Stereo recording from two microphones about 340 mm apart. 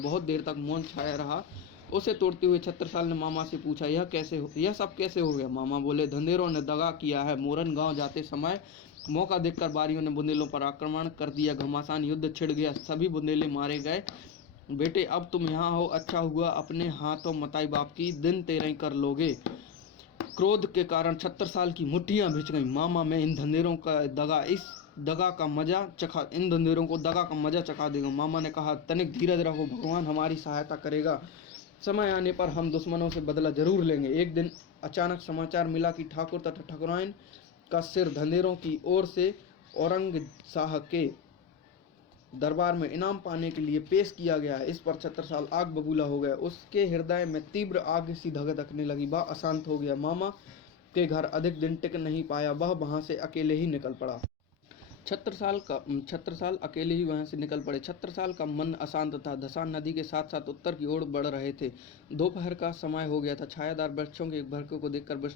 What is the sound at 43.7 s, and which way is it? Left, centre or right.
Speech, left.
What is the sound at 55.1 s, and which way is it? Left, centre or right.
Speech, left.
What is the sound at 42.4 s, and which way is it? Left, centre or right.
A man's voice, left.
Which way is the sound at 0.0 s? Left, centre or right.
Left.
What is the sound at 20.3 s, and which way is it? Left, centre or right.
Speech, left.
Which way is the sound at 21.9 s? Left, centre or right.
Left.